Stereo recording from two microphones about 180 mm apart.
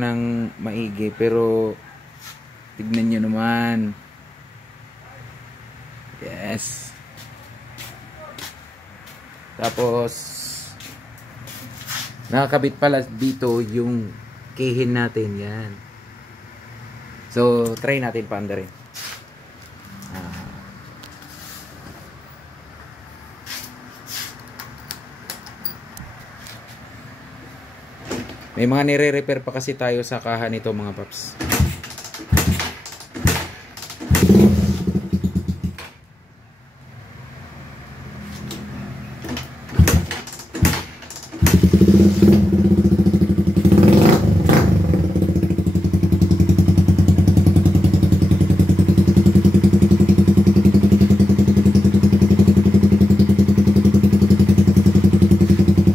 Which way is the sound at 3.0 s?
10° right (ahead or behind).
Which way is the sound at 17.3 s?
15° right (ahead or behind).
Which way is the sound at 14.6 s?
15° right (ahead or behind).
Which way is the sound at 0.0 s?
10° right (ahead or behind).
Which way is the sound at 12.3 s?
25° right (ahead or behind).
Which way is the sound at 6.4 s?
10° right (ahead or behind).